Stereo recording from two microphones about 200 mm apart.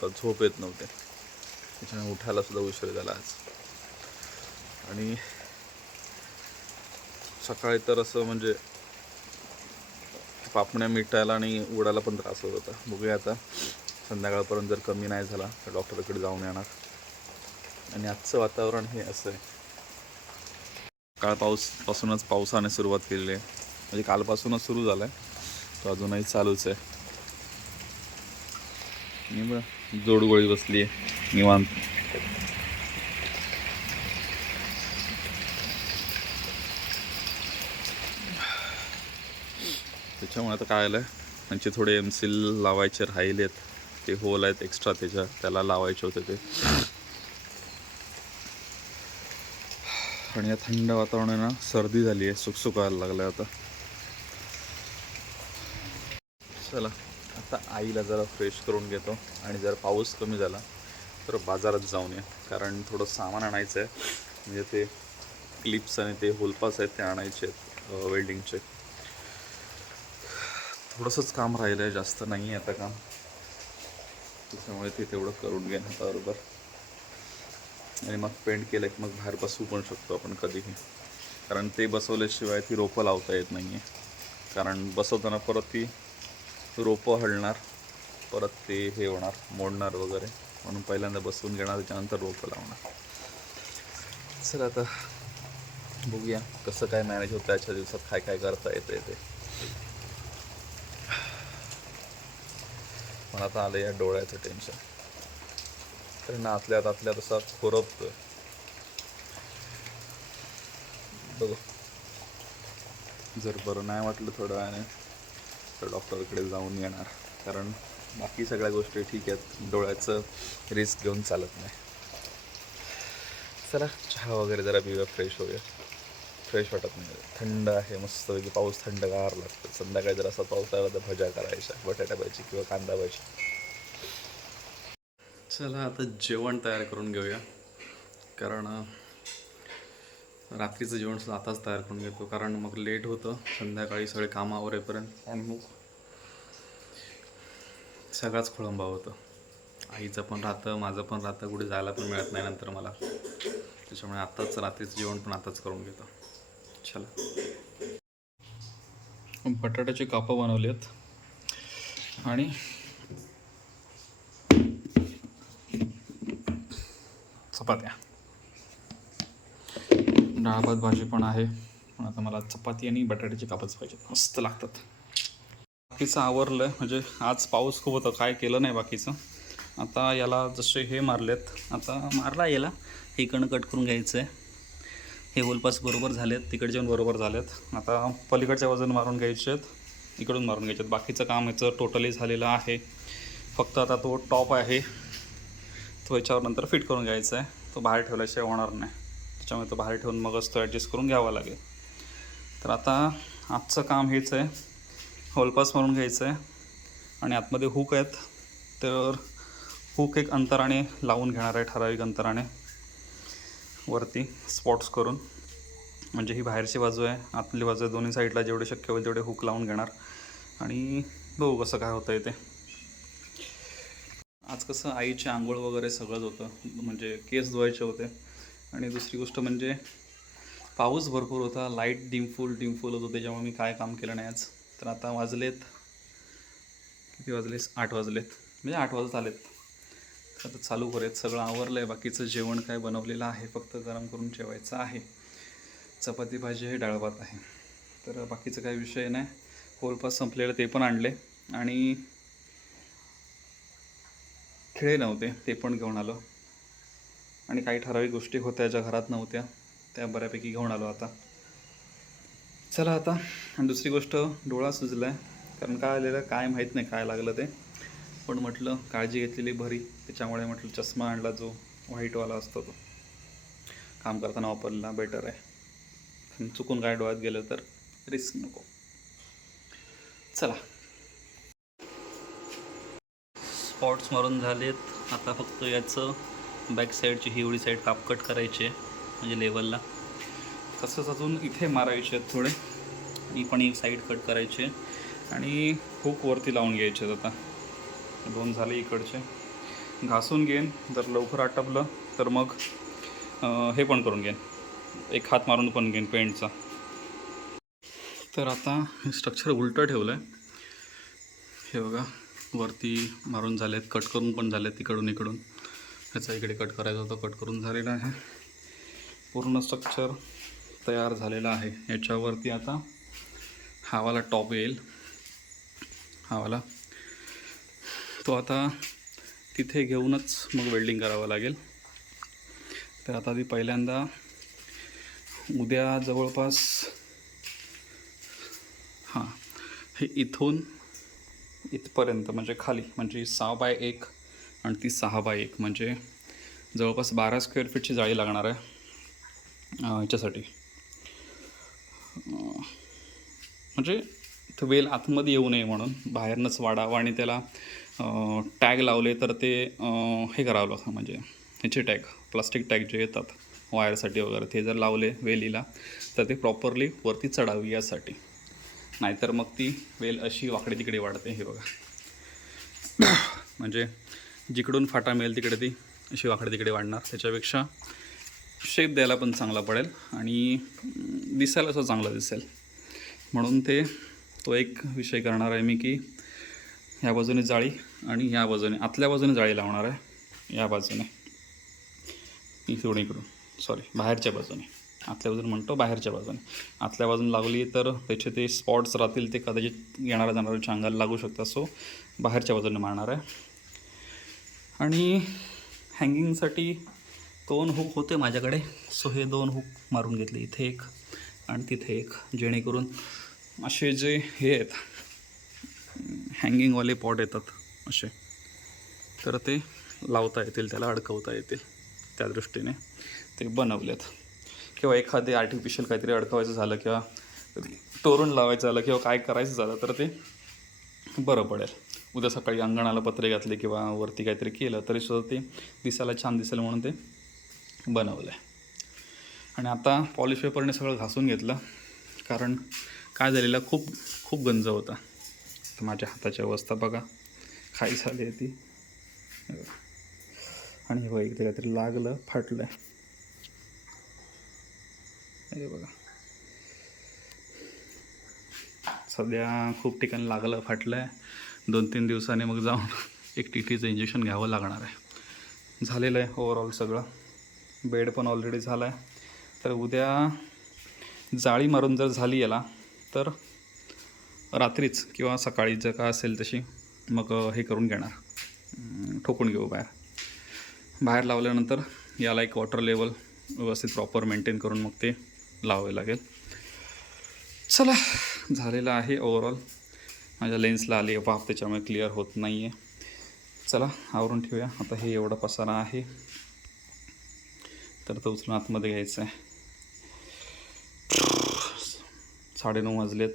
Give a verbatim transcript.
झोप येत नव्हते, त्याच्यामुळे उठायला सुद्धा उशीर झाला आज. आणि सकाळी तर असं म्हणजे पापण्या मिटायला आणि उडायला पण त्रास होत होता. बघूया आता संध्याकाळपर्यंत जर कमी नाही झाला तर डॉक्टरकडे जाऊन येणार. आणि आजचं वातावरण हे असं आहे, काल पाऊसपासूनच पावसाने सुरुवात केलेली आहे, म्हणजे कालपासूनच सुरू झाला आहे, तो अजूनही चालूच आहे. आणि बघा जोडगोळी बसली आहे निवांत. त्याच्यामुळे आता काय आलं, त्यांचे थोडे एम सील लावायचे राहिलेत, ते होल आहेत एक्स्ट्रा त्याच्या, त्याला लावायचे होते ते. आणि या थंड वातावरणानं सर्दी झाली आहे, सुकसुकायला लागलं आता. चला आता आईला जरा फ्रेश करून घेतो आणि जर पाऊस कमी झाला तर बाजारात जाऊन ये, कारण थोडं सामान आणायचं आहे. म्हणजे ते क्लिप्स आणि ते होलपास आहेत ते आणायचे आहेत वेल्डिंगचे. थोडंसंच काम राहिलं आहे, जास्त नाही आहे आता काम, त्याच्यामुळे ते तेवढं करून घ्या आता बरोबर. आणि मग पेंट केलं की मग बाहेर बसवू पण शकतो आपण कधीही, कारण ते बसवल्याशिवाय ती रोपं लावता येत नाही आहे. कारण बसवताना परत ती रोपं हलणार, परत ते हे होणार मोडणार वगैरे, म्हणून पहिल्यांदा बसवून घेणार, त्याच्यानंतर रोपं लावणार. चला आता बघूया कसं काय मॅनेज होतं आजच्या दिवसात, काय काय करता येतं ते. पण आता आलं या डोळ्याचं टेन्शन, तर ना आतल्यात आतल्या तसा खोरपतोय. बघू जर बरं नाही वाटलं थोड्या वेळाने तर डॉक्टरकडे जाऊन येणार, कारण बाकी सगळ्या गोष्टी ठीक आहेत, डोळ्याचं रिस्क घेऊन चालत नाही. चला चहा वगैरे जरा पिऊया, फ्रेश होऊया. फ्रेश वाटत नाही, थंड आहे मस्तपैकी, पाऊस थंडगार लागतं. संध्याकाळी जर असा पाऊस आला तर भज्या करायच्या, बटाटा भाजी किंवा कांदा भाजी. चला आता जेवण तयार करून घेऊया, कारण रात्रीचं जेवण सुद्धा आताच तयार करून घेतो, कारण मग लेट होतं संध्याकाळी सगळे कामावर येईपर्यंत, आणि मग सगळाच खोळंबा होतं. आईचं पण राहतं, माझं पण राहतं, कुठे जायला पण मिळत नाही नंतर मला, त्याच्यामुळे आत्ताच रात्रीचं जेवण पण आताच करून घेतो. चला बटाट्याचे कापं बनवले आहेत आणि चपात्या, डाळ भात भाजी पण आहे. पण आता मला चपाती आणि बटाट्याचे कापच पाहिजेत, मस्त लागतात. बाकीचं आवरलं, म्हणजे आज पाऊस खूप होतं, काय केलं नाही बाकीचं. आता याला जसे हे मारलेत, आता मारला याला, हे कण कट करून घ्यायचं आहे. हे होलपास बरोबर झालेत, तिकडचे पण बरोबर झालेत. आता पलीकडच्या वजन मारून घ्यायचे आहेत, इकडून मारून घ्यायचे आहेत. बाकीचं काम याचं टोटली झालेलं आहे, फक्त आता तो टॉप आहे तो याच्यावर नंतर फिट करून घ्यायचा आहे. तो बाहेर ठेवल्याशिवाय होणार नाही, त्याच्यामुळे तो बाहेर ठेवून मगच तो ॲडजस्ट करून घ्यावा लागेल. तर आता आजचं काम हेच आहे, होलपास मारून घ्यायचं आहे. आणि आतमध्ये हुक आहेत, तर हुक एक अंतराने लावून घेणार आहे, ठराविक अंतराने वरती स्पॉट्स करून. म्हणजे ही बाहेरची बाजू आहे, आतली बाजू आहे, दोन्ही साईडला जेवढे शक्य होईल तेवढे हुक लावून घेणार. आणि बघू कसं काय होतं आहे ते. आज कसं आईचे आंघोळ वगैरे सगळंच होतं, म्हणजे केस धुवायचे होते. आणि दुसरी गोष्ट म्हणजे पाऊस भरपूर होता, लाईट डिमफुल डिमफुल होतं, त्याच्यामुळे मी काय काम केलं नाही आज. तर आता वाजलेत किती वाजले, आठ वाजलेत, म्हणजे आठ वाजत आलेत. तर आता चालू करूयात, सगळं आवरलं आहे. बाकीचं जेवण काय बनवलेलं आहे, फक्त गरम करून जेवायचं आहे. चपाती भाजी आहे, डाळ भात आहे, तर बाकीचं काही विषय नाही. होलपास संपलेलं ते पण आणले. आणि खेळे नव्हते ते पण घेऊन आलो आणि काही ठराविक गोष्टी होत्या ज्या घरात नव्हत्या त्या बऱ्यापैकी घेऊन आलो आता. चला आता. आणि दुसरी गोष्ट, डोळा सुजला आहे. कारण काय आलेलं काय माहीत नाही काय लागलं ते, पण म्हटलं काळजी घेतलेली बरी, त्याच्यामुळे म्हटलं चष्मा आणला जो व्हाईटवाला असतो तो काम करताना वापरला बेटर आहे. चुकून काय डोळ्यात गेलं तर रिस्क नको. चला. स्पॉट्स मारून झालेत. आता फक्त याचं बॅक साईडची ही एवढी साईड कापकट करायची आहे म्हणजे लेवलला. तसंच अजून इथे मारायचे आहेत थोडे, ही पण एक साईड कट करायचे आणि हुक वरती लावून घ्यायचे आहेत. आता दोन झाले इकडचे, घासून घेईन. जर लवकर आटपलं तर मग हे पण करून घेईन, एक हात मारून पण घेईन पेंटचा. तर आता हे स्ट्रक्चर उलटं ठेवलं आहे. हे बघा वरती मारून झाले आहेत, कट करून पण झाले आहेत तिकडून इकडून. ह्याचा इकडे कट करायचा होता, कट करून झालेला आहे. पूर्ण स्ट्रक्चर तयार झालेला आहे. याच्यावरती आता हावाला टॉप येईल, हावाला तो आता तिथे घेऊनच मग वेल्डिंग करावं लागेल. तर आता ती पहिल्यांदा उद्या जवळपास हां हे इथून इथपर्यंत म्हणजे खाली म्हणजे सहा बाय एक आणि ती सहा बाय एक म्हणजे जवळपास बारा स्क्वेअर फीटची जाळी लागणार आहे ह्याच्यासाठी. म्हणजे तो वेल आतमध्ये येऊ नये म्हणून बाहेरनंच वाढावं आणि त्याला टॅग लावले तर ते हे करावं लागतं म्हणजे ह्याचे टॅग प्लास्टिक टॅग जे येतात वायरसाठी वगैरे ते जर लावले वेलीला तर ते प्रॉपरली वरती चढावी यासाठी. नाहीतर मग ती वेल अशी वाकडे तिकडे वाढते. हे बघा म्हणजे जिकडून फाटा मिळेल तिकडे ती अशी वाकडे तिकडे वाढणार. त्याच्यापेक्षा शेप द्यायला पण चांगला पडेल आणि दिसायला असं चांगलं दिसेल म्हणून ते तो एक विषय करणार आहे मी की ह्या बाजूने जाळी आणि ह्या बाजूने आतल्या बाजूने जाळी लावणार आहे. या बाजूने इकडून इकडून सॉरी बाहेरच्या बाजूने, आतल्या बाजूने म्हणतो बाहेरच्या बाजूने. आतल्या बाजूने लागली तर त्याचे ते स्पॉट्स राहतील ते कदाचित येणाऱ्या जाणाऱ्याच्या अंगाला लागू शकतात. सो बाहेरच्या बाजूने मारणार आहे. आणि हँगिंगसाठी दोन हुक होते माझ्याकडे, सो हे दोन हुक मारून घेतले, इथे एक आणि तिथे एक, जेणेकरून असे जे हे आहेत हँगिंगवाले पॉट येतात असे तर ते लावता येतील, त्याला अडकवता येतील. त्या दृष्टीने ते बनवलेत. किंवा एखादे आर्टिफिशियल काहीतरी अडकवायचं झालं किंवा तोरण लावायचं झालं किंवा काय करायचं झालं तर ते बरं पडेल. उद्या सकाळी अंगणाला पत्रे घातले किंवा वरती काहीतरी केलं तरीसुद्धा ते दिसायला छान दिसेल म्हणून ते बनवलं आहे. आणि आता पॉलिश पेपरने सगळं घासून घेतलं कारण काय झालेलं खूप खूप गंज होता. तर माझ्या हाताची अवस्था बघा काय झाली आहे ती. आणि हे बघा इकडे काहीतरी लागलं, फाटलं आहे. हे बघा सध्या खूप ठिकाणी लागलं, फाटलं आहे. दोन तीन दिवसांनी मग जाऊन एक टी टीचं इंजेक्शन घ्यावं लागणार आहे. झालेलं आहे ओव्हरऑल सगळं. बेड पण ऑलरेडी झाला आहे. तर उद्या जाळी मारून जर झाली याला तर रात्रीच किंवा सकाळी जर का असेल तशी मग हे करून घेणार, ठोकून घेऊ बाहेर. बाहेर लावल्यानंतर याला एक वॉटर लेवल व्यवस्थित प्रॉपर मेंटेन करून मग ते लावावे लागेल. चला झालेलं आहे ओव्हरऑल. माझ्या लेन्सला आली आहे वाफ त्याच्यामुळे क्लिअर होत नाही आहे. चला आवरून ठेवूया. आता हे एवढा पसारा आहे तर तो उचलून आतमध्ये घ्यायचं आहे. साडेनऊ वाजलेत.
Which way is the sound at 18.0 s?
5° right (ahead or behind).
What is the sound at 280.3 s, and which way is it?
Speech, centre (ahead or behind).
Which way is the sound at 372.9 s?
5° left (ahead or behind).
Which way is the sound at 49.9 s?
Centre (ahead or behind).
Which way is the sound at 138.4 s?
5° right (ahead or behind).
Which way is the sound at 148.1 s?
Centre (ahead or behind).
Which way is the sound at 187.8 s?
35° right (ahead or behind).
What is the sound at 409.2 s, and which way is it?
Speech, 15° right (ahead or behind).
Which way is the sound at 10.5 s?
Centre (ahead or behind).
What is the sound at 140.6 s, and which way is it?
Speech, centre (ahead or behind).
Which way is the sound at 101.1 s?
Centre (ahead or behind).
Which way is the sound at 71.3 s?
5° right (ahead or behind).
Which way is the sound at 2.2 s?
Centre (ahead or behind).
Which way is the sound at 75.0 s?
Centre (ahead or behind).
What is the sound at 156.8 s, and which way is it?
Speech, 5° left (ahead or behind).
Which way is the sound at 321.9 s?
Centre (ahead or behind).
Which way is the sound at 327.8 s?
5° left (ahead or behind).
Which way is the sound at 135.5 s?
Centre (ahead or behind).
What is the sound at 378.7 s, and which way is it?
Speech, centre (ahead or behind).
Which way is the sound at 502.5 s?
10° left (ahead or behind).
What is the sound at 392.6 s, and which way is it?
Speech, 15° right (ahead or behind).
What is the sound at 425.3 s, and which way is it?
Speech, 5° left (ahead or behind).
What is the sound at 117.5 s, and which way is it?
Speech, centre (ahead or behind).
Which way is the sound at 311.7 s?
Centre (ahead or behind).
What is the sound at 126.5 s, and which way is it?
Speech, centre (ahead or behind).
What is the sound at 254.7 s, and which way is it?
Speech, 10° left (ahead or behind).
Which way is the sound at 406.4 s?
20° right (ahead or behind).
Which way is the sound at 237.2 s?
Centre (ahead or behind).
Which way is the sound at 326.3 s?
Centre (ahead or behind).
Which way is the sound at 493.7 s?
45° right (ahead or behind).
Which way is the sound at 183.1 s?
30° right (ahead or behind).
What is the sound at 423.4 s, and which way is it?
Speech, 5° left (ahead or behind).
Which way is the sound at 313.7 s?
5° left (ahead or behind).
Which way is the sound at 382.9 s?
Centre (ahead or behind).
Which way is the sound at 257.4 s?
5° left (ahead or behind).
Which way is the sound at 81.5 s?
Centre (ahead or behind).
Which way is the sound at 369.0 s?
5° left (ahead or behind).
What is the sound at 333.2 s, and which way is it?
Speech, 10° right (ahead or behind).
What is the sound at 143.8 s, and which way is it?
Speech, centre (ahead or behind).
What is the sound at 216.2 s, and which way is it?
Speech, 5° left (ahead or behind).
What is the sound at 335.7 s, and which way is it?
Speech, 10° right (ahead or behind).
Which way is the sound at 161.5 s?
5° left (ahead or behind).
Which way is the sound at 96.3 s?
Centre (ahead or behind).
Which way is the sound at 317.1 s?
30° right (ahead or behind).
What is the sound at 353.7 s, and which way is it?
Speech, centre (ahead or behind).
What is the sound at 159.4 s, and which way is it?
Speech, centre (ahead or behind).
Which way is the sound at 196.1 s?
5° left (ahead or behind).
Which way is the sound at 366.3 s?
Centre (ahead or behind).